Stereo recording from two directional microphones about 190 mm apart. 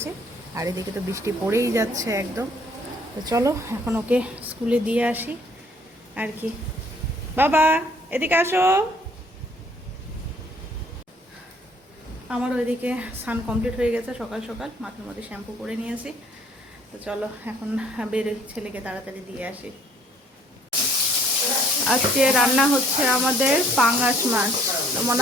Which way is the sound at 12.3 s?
5° right (ahead or behind).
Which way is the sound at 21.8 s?
Centre (ahead or behind).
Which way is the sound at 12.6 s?
10° right (ahead or behind).